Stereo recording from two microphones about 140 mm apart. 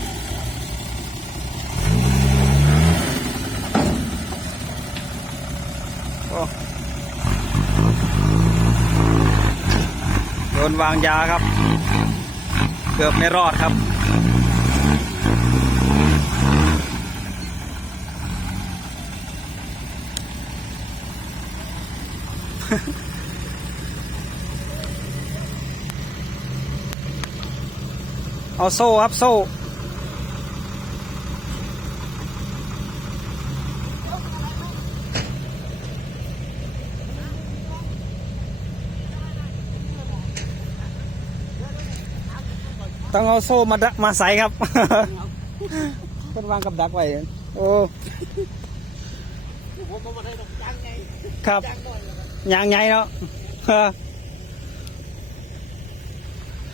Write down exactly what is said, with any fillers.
โอ้โดนวางยาครับเกือบไม่รอดครับเอาโซ่ครับโซ่ต้องเอาโซ่มามาใส่ครับก็วางกับดักไว้โอ้ครับยางไงเนาะ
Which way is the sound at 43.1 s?
35° right (ahead or behind).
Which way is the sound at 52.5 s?
40° left (ahead or behind).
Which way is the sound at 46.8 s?
50° right (ahead or behind).